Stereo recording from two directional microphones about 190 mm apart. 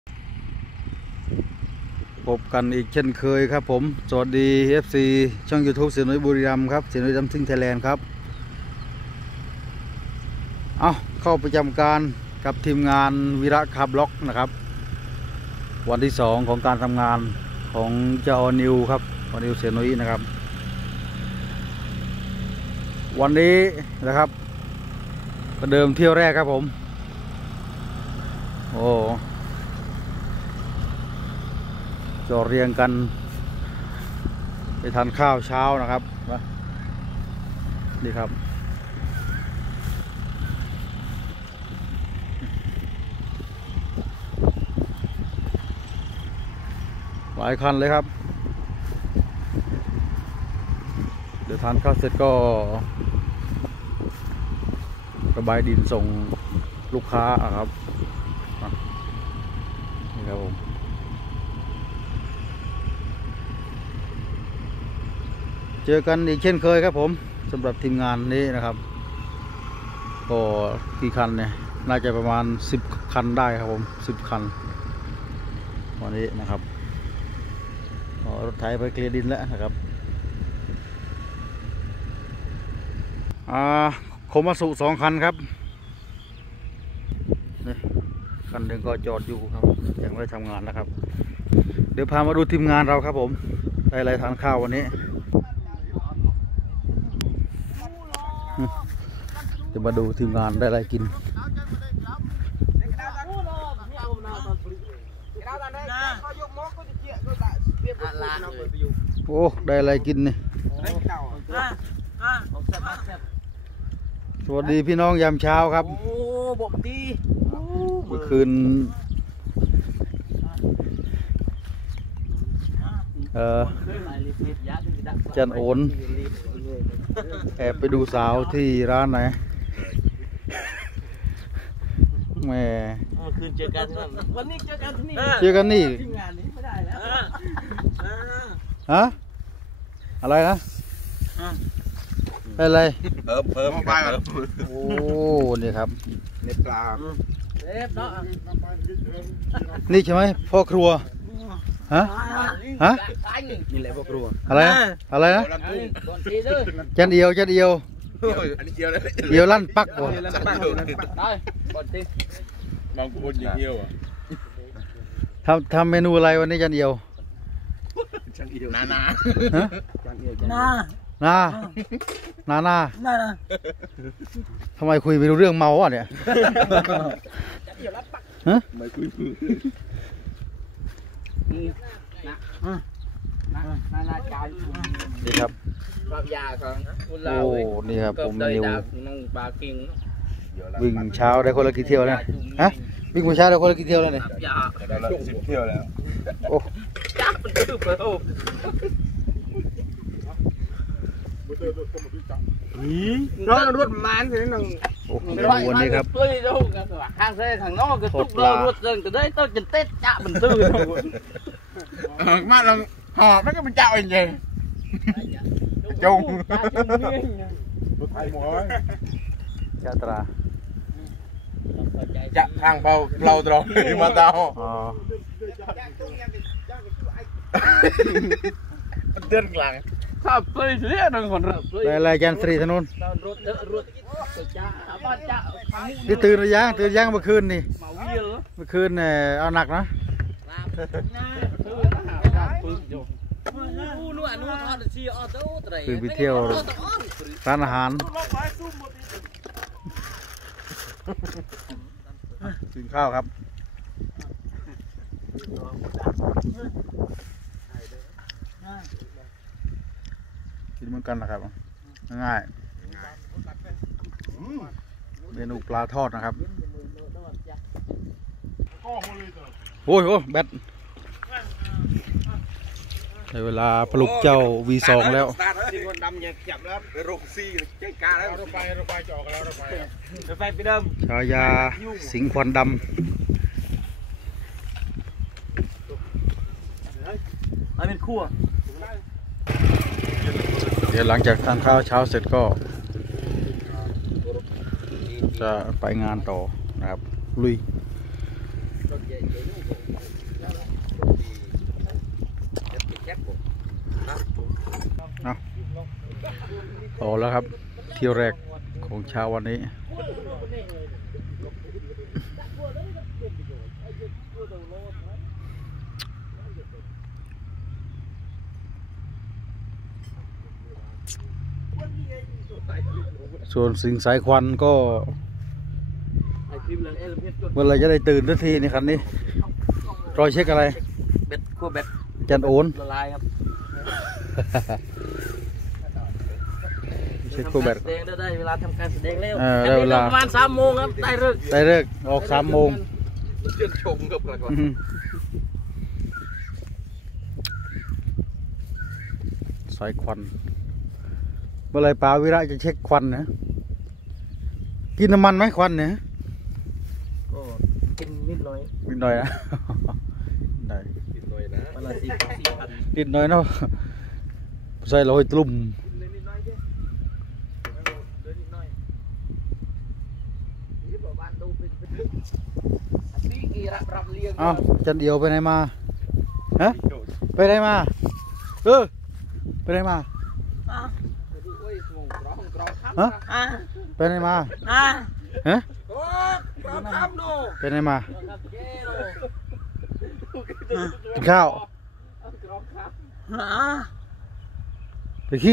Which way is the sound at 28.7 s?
10° right (ahead or behind).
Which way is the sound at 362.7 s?
30° right (ahead or behind).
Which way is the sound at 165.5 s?
5° right (ahead or behind).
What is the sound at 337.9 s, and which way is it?
Speech, 5° left (ahead or behind).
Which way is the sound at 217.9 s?
55° left (ahead or behind).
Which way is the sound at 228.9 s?
50° right (ahead or behind).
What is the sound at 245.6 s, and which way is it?
Speech, 55° right (ahead or behind).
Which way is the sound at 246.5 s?
60° right (ahead or behind).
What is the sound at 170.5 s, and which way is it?
Speech, 10° right (ahead or behind).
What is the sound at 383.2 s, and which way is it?
Speech, 5° right (ahead or behind).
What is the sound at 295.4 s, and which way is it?
Speech, centre (ahead or behind).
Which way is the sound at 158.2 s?
55° left (ahead or behind).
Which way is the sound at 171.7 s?
35° left (ahead or behind).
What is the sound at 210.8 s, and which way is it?
A man's voice, 60° right (ahead or behind).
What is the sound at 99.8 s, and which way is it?
Speech, 20° right (ahead or behind).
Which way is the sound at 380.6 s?
10° right (ahead or behind).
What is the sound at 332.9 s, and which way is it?
Speech, 5° right (ahead or behind).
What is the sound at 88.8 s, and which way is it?
Speech, 5° right (ahead or behind).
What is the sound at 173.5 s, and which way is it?
Speech, 30° left (ahead or behind).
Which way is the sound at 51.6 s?
10° right (ahead or behind).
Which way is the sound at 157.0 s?
Centre (ahead or behind).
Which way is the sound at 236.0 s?
Centre (ahead or behind).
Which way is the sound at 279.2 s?
30° right (ahead or behind).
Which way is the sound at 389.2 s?
55° left (ahead or behind).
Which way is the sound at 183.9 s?
10° left (ahead or behind).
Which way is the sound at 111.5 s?
10° right (ahead or behind).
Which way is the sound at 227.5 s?
50° right (ahead or behind).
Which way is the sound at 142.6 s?
10° right (ahead or behind).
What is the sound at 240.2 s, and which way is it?
Clip-clop, 60° right (ahead or behind).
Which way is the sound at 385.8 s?
35° left (ahead or behind).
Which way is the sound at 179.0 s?
35° left (ahead or behind).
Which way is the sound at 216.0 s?
15° right (ahead or behind).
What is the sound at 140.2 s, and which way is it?
Speech, 10° right (ahead or behind).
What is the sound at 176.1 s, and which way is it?
Speech, 45° left (ahead or behind).